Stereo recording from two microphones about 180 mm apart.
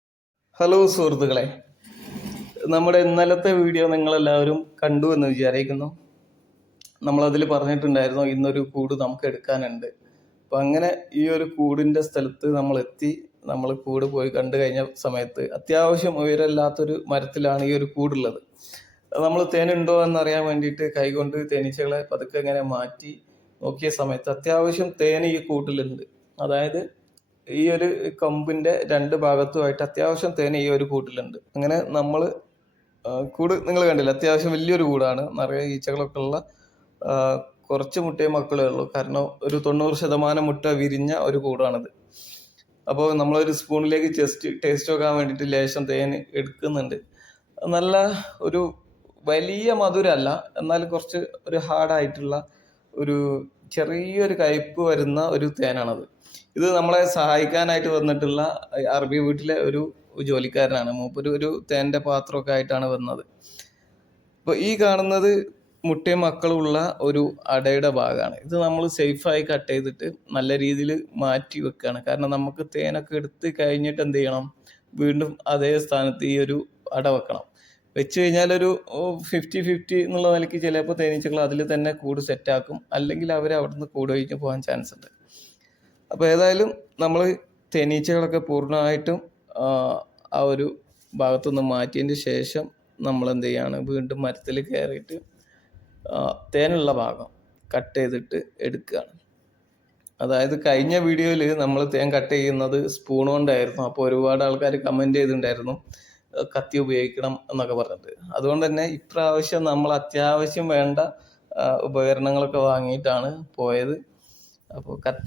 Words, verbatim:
Hello സുഹൃത്തുക്കളെ, നമ്മുടെ ഇന്നലത്തെ വീഡിയോ നിങ്ങളെല്ലാവരും കണ്ടു എന്ന് വിചാരിക്കുന്നു. നമ്മളതിൽ പറഞ്ഞിട്ടുണ്ടായിരുന്നു ഇന്നൊരു കൂട് നമുക്ക് എടുക്കാനുണ്ട്. അപ്പം അങ്ങനെ ഈ ഒരു കൂടിൻ്റെ സ്ഥലത്ത് നമ്മൾ എത്തി. നമ്മൾ കൂട് പോയി കണ്ടു കഴിഞ്ഞ സമയത്ത് അത്യാവശ്യം ഉയരമില്ലാത്തൊരു മരത്തിലാണ് ഈ ഒരു കൂടുള്ളത്. നമ്മൾ തേനുണ്ടോ എന്നറിയാൻ വേണ്ടിയിട്ട് കൈകൊണ്ട് തേനീച്ചകളെ പതുക്കെ ഇങ്ങനെ മാറ്റി നോക്കിയ സമയത്ത് അത്യാവശ്യം തേൻ ഈ കൂട്ടിലുണ്ട്. അതായത് ഈ ഒരു കമ്പിൻ്റെ രണ്ട് ഭാഗത്തുമായിട്ട് അത്യാവശ്യം തേൻ ഈ ഒരു കൂട്ടിലുണ്ട്. അങ്ങനെ നമ്മൾ കൂട് നിങ്ങൾ കണ്ടില്ല, അത്യാവശ്യം വലിയൊരു കൂടാണ്. നിറയെ ഈച്ചകളൊക്കെ ഉള്ള കുറച്ച് മുട്ടയെ മക്കളേ ഉള്ളൂ. കാരണം ഒരു തൊണ്ണൂറ് ശതമാനം മുട്ട വിരിഞ്ഞ ഒരു കൂടാണിത്. അപ്പോൾ നമ്മളൊരു സ്പൂണിലേക്ക് ജസ്റ്റ് ടേസ്റ്റ് നോക്കാൻ വേണ്ടിയിട്ട് ലേശം തേൻ എടുക്കുന്നുണ്ട്. നല്ല ഒരു വലിയ മധുരമല്ല, എന്നാലും കുറച്ച് ഒരു ഹാർഡായിട്ടുള്ള ഒരു ചെറിയൊരു കയ്പ്പ് വരുന്ന ഒരു തേനാണത്. ഇത് നമ്മളെ സഹായിക്കാനായിട്ട് വന്നിട്ടുള്ള അറബി വീട്ടിലെ ഒരു ജോലിക്കാരനാണ്. മൂപ്പര് ഒരു തേൻ്റെ പാത്രമൊക്കെ ആയിട്ടാണ് വന്നത്. അപ്പോൾ ഈ കാണുന്നത് മുട്ടയും മക്കളുള്ള ഒരു അടയുടെ ഭാഗമാണ്. ഇത് നമ്മൾ സേഫായി കട്ട് ചെയ്തിട്ട് നല്ല രീതിയിൽ മാറ്റി വെക്കുകയാണ്. കാരണം നമുക്ക് തേനൊക്കെ എടുത്ത് കഴിഞ്ഞിട്ട് എന്ത് ചെയ്യണം, വീണ്ടും അതേ സ്ഥാനത്ത് ഈ ഒരു അട വെക്കണം. വെച്ച് കഴിഞ്ഞാൽ ഒരു ഫിഫ്റ്റി ഫിഫ്റ്റി എന്നുള്ള നിലയ്ക്ക് ചിലപ്പോൾ തേനീച്ചകൾ അതിൽ തന്നെ കൂട് സെറ്റാക്കും, അല്ലെങ്കിൽ അവർ അവിടെ നിന്ന് കൂട് കഴിഞ്ഞ് പോകാൻ ചാൻസ് ഉണ്ട്. അപ്പോൾ ഏതായാലും നമ്മൾ തേനീച്ചകളൊക്കെ പൂർണ്ണമായിട്ടും ആ ഒരു ഭാഗത്തുനിന്ന് മാറ്റിയതിൻ്റെ ശേഷം നമ്മൾ എന്ത് ചെയ്യാണ്, വീണ്ടും മരത്തിൽ കയറിയിട്ട് തേനുള്ള ഭാഗം കട്ട് ചെയ്തിട്ട് എടുക്കുകയാണ്. അതായത് കഴിഞ്ഞ വീഡിയോയിൽ നമ്മൾ തേൻ കട്ട് ചെയ്യുന്നത് സ്പൂൺ കൊണ്ടായിരുന്നു. അപ്പോൾ ഒരുപാട് ആൾക്കാർ കമൻറ്റ് ചെയ്തിട്ടുണ്ടായിരുന്നു കത്തി ഉപയോഗിക്കണം എന്നൊക്കെ പറഞ്ഞിട്ട്. അതുകൊണ്ട് തന്നെ ഇപ്രാവശ്യം നമ്മൾ അത്യാവശ്യം വേണ്ട ഉപകരണങ്ങളൊക്കെ വാങ്ങിയിട്ടാണ് പോയത്. അപ്പോൾ കത്തി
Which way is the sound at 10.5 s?
Centre (ahead or behind).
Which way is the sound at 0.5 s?
5° left (ahead or behind).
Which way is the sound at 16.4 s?
5° right (ahead or behind).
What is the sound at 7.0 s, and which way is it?
Speech, centre (ahead or behind).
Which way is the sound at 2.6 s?
Centre (ahead or behind).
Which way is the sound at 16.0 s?
30° right (ahead or behind).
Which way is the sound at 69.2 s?
5° right (ahead or behind).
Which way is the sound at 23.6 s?
10° right (ahead or behind).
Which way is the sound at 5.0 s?
10° left (ahead or behind).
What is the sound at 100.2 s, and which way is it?
Speech, centre (ahead or behind).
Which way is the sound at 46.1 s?
Centre (ahead or behind).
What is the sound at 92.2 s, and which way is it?
Speech, centre (ahead or behind).